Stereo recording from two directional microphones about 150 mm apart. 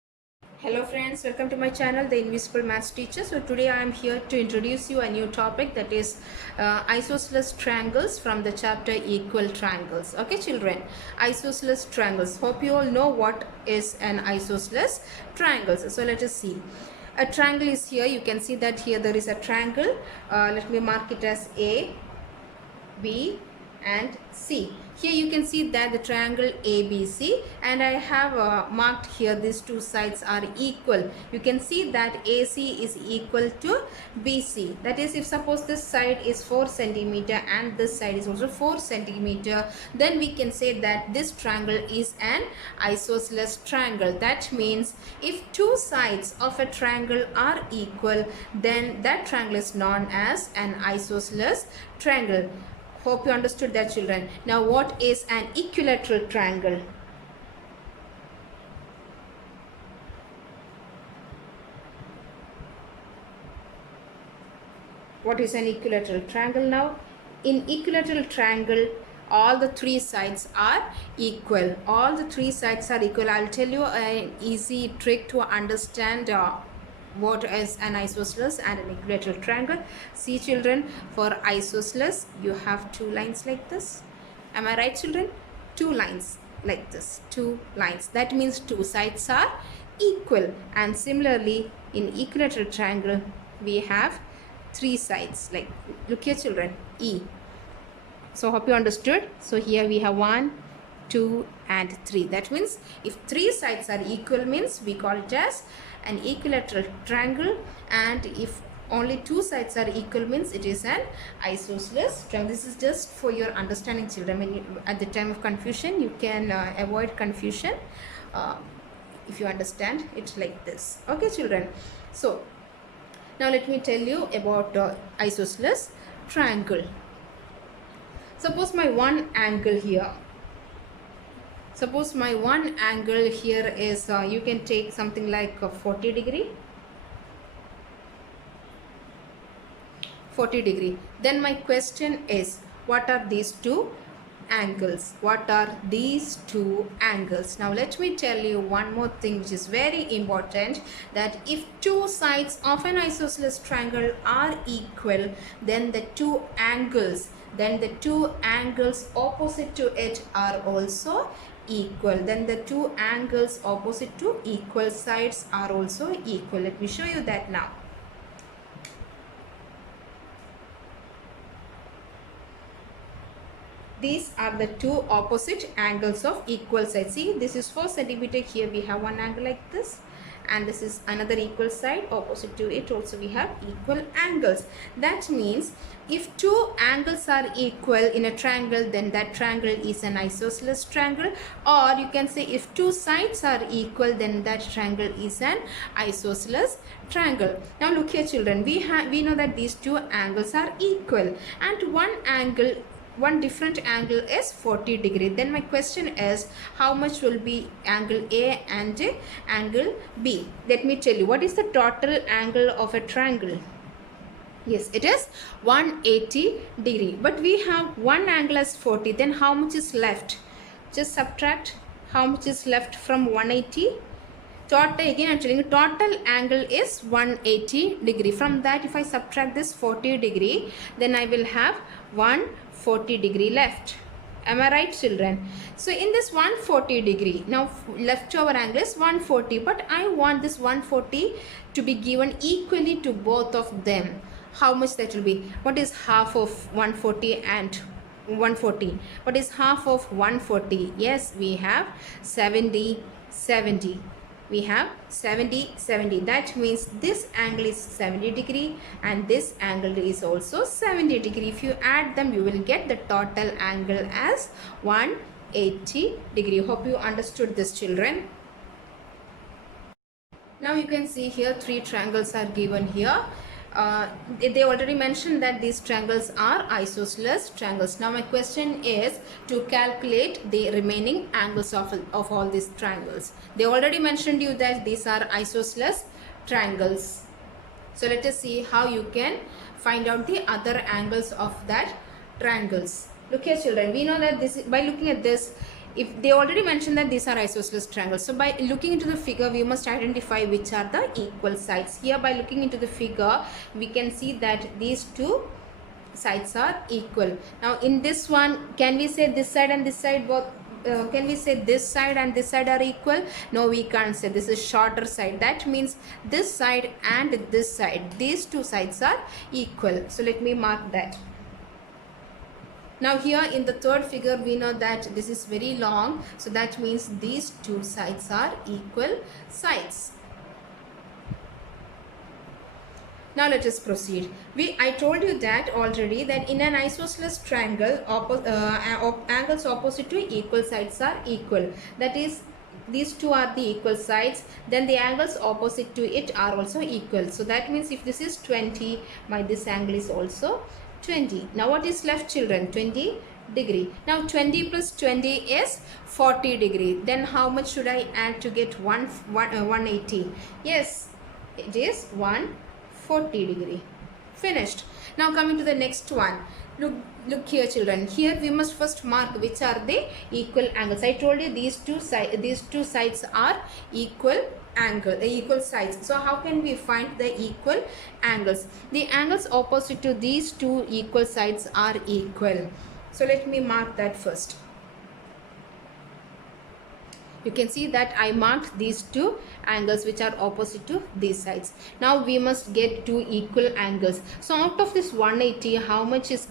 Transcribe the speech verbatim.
Hello friends, welcome to my channel, The Invisible Maths Teacher. So today I am here to introduce you a new topic, that is uh, isosceles triangles from the chapter Equal Triangles. Okay children, isosceles triangles. Hope you all know what is an isosceles triangles. So let us see. A triangle is here. You can see that here there is a triangle. Uh, let me mark it as A, B and C. Here you can see that the triangle A B C, and I have uh, marked here these two sides are equal. You can see that A C is equal to B C. That is, if suppose this side is four centimeter and this side is also four centimeter, then we can say that this triangle is an isosceles triangle. That means if two sides of a triangle are equal, then that triangle is known as an isosceles triangle. Hope you understood that, children. Now what is an equilateral triangle? What is an equilateral triangle now? In equilateral triangle, all the three sides are equal. All the three sides are equal. I'll tell you an easy trick to understand uh, what is an isosceles and an equilateral triangle. See children, for isosceles you have two lines like this. Am I right children? Two lines like this, two lines. That means two sides are equal. And similarly in equilateral triangle we have three sides. Like, look here children, E. So hope you understood. So here we have one, two and three. That means if three sides are equal, means we call it as an equilateral triangle, and if only two sides are equal, means it is an isosceles triangle. This is just for your understanding children. When you, at the time of confusion, you can uh, avoid confusion uh, if you understand it like this. Okay children, so now let me tell you about uh, isosceles triangle. Suppose my one angle here Suppose my one angle here is, uh, you can take something like a forty degree. forty degree. Then my question is, what are these two angles? What are these two angles? Now let me tell you one more thing which is very important, that if two sides of an isosceles triangle are equal, then the two angles, then the two angles opposite to it are also equal. Then the two angles opposite to equal sides are also equal. Let me show you that now. These are the two opposite angles of equal sides. See, this is four centimeter. Here we have one angle like this, and this is another equal side. Opposite to it also we have equal angles. That means if two angles are equal in a triangle, then that triangle is an isosceles triangle. Or you can say if two sides are equal, then that triangle is an isosceles triangle. Now look here children, we have we know that these two angles are equal, and one angle one different angle is forty degree. Then my question is, how much will be angle A and angle B? Let me tell you, what is the total angle of a triangle? Yes, it is one hundred eighty degree. But we have one angle as forty. Then how much is left? Just subtract how much is left from one hundred eighty. Total, again I am telling you, total angle is one hundred eighty degree. From that, if I subtract this forty degree, then I will have one hundred forty degree left. Am I right, children? So in this one hundred forty degree, now leftover angle is one hundred forty, but I want this one hundred forty to be given equally to both of them. How much that will be? What is half of one hundred forty and one hundred forty? What is half of one hundred forty? Yes, we have seventy, seventy. We have seventy, seventy. That means this angle is seventy degree and this angle is also seventy degree. If you add them, you will get the total angle as one hundred eighty degree. Hope you understood this, children. Now you can see here three triangles are given here. Uh, they already mentioned that these triangles are isosceles triangles. Now my question is to calculate the remaining angles of, of all these triangles. They already mentioned you that these are isosceles triangles. So let us see how you can find out the other angles of that triangles. Look here, children, we know that this, by looking at this, if they already mentioned that these are isosceles triangles, so by looking into the figure we must identify which are the equal sides. Here by looking into the figure we can see that these two sides are equal. Now in this one, can we say this side and this side both uh, can we say this side and this side are equal? No, we can't say. This is shorter side. That means this side and this side, these two sides are equal. So let me mark that. Now here in the third figure we know that this is very long, so that means these two sides are equal sides. Now let us proceed. We I told you that already that in an isosceles triangle oppo uh, op angles opposite to equal sides are equal. That is, these two are the equal sides, then the angles opposite to it are also equal. So that means if this is twenty, my this angle is also twenty. Now what is left, children? twenty degree. Now twenty plus twenty is forty degree. Then how much should I add to get one, one, uh, one hundred eighty? Yes, it is one hundred forty degree. Finished. Now coming to the next one. Look, look here, children. Here we must first mark which are the equal angles. I told you these two sides, these two sides are equal angle, the equal sides. So how can we find the equal angles? The angles opposite to these two equal sides are equal. So let me mark that first. You can see that I marked these two angles which are opposite to these sides. Now we must get two equal angles. So out of this one hundred eighty, how much is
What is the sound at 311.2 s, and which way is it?
A woman's voice, 90° right.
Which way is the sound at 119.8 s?
90° right.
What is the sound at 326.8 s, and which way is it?
A woman's voice, 90° right.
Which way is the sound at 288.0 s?
90° right.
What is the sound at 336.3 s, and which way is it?
A woman's voice, 90° right.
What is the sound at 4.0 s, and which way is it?
A woman's voice, 90° right.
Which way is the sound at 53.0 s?
90° right.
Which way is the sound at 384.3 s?
90° right.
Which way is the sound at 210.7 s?
90° right.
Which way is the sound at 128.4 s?
90° right.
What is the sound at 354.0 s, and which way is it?
A woman's voice, 90° right.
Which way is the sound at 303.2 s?
90° right.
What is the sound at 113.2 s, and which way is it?
A woman's voice, 90° right.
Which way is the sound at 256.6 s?
90° right.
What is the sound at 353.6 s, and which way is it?
A woman's voice, 80° right.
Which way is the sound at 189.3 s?
90° right.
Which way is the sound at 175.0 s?
90° right.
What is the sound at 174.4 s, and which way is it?
A woman's voice, 75° right (ahead or behind).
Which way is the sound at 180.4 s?
90° right.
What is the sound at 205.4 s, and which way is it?
A woman's voice, 90° right.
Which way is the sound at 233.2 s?
90° right.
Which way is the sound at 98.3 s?
90° right.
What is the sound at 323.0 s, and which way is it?
A woman's voice, 90° right.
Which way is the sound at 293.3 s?
70° right (ahead or behind).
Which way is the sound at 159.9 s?
90° right.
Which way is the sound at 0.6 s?
90° right.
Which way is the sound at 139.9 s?
90° right.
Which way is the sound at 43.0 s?
90° right.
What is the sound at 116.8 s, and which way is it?
A woman's voice, 90° right.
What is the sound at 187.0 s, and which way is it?
A woman's voice, 90° right.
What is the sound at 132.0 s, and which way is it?
A woman's voice, 90° right.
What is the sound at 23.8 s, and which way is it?
A woman's voice, 85° right.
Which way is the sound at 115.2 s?
90° right.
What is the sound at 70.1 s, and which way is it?
A woman's voice, 90° right.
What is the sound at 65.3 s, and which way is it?
A woman's voice, 60° right (ahead or behind).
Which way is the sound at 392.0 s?
80° right.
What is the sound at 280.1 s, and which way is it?
A woman's voice, 90° right.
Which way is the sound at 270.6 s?
90° right.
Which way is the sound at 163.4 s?
90° right.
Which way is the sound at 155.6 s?
90° right.